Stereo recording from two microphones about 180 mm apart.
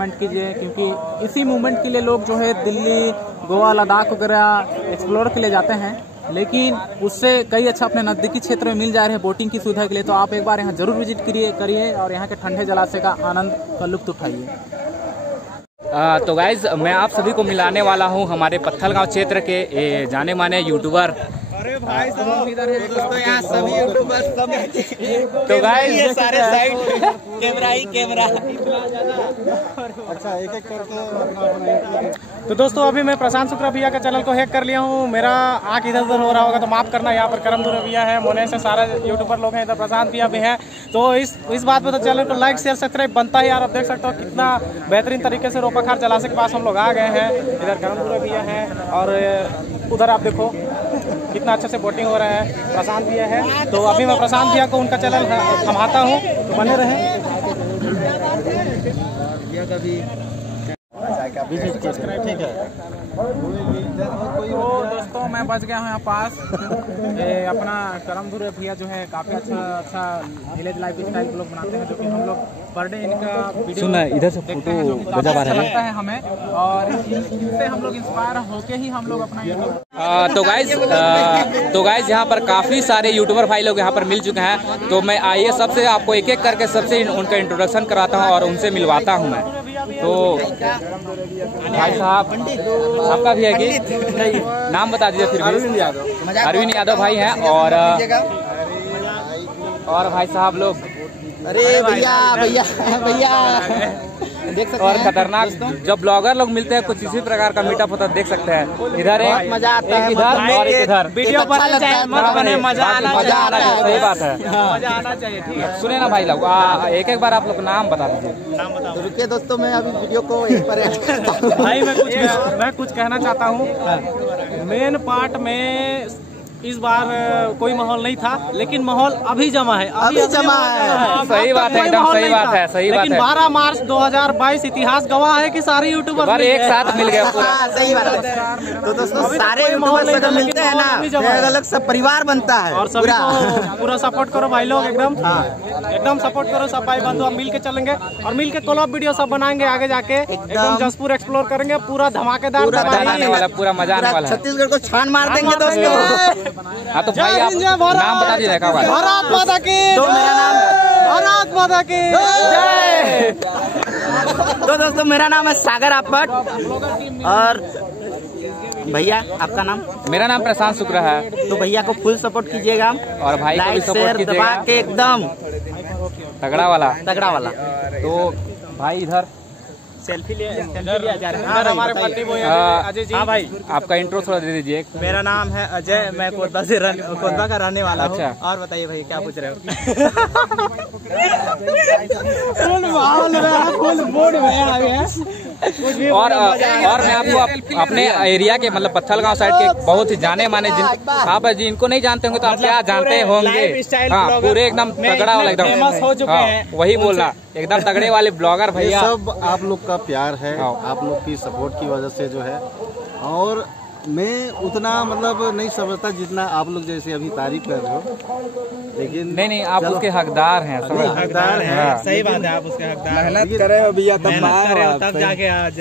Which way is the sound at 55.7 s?
Centre (ahead or behind).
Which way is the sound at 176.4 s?
5° right (ahead or behind).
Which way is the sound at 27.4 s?
35° left (ahead or behind).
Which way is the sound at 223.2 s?
55° right (ahead or behind).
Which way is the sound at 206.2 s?
35° left (ahead or behind).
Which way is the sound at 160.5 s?
15° right (ahead or behind).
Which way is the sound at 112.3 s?
10° right (ahead or behind).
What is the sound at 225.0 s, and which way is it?
Speech, 50° left (ahead or behind).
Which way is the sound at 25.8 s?
45° left (ahead or behind).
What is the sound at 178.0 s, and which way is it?
Speech, 10° right (ahead or behind).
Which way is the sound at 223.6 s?
45° right (ahead or behind).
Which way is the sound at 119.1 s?
20° left (ahead or behind).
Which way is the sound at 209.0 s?
10° left (ahead or behind).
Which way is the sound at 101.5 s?
20° left (ahead or behind).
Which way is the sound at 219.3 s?
10° right (ahead or behind).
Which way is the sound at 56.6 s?
20° left (ahead or behind).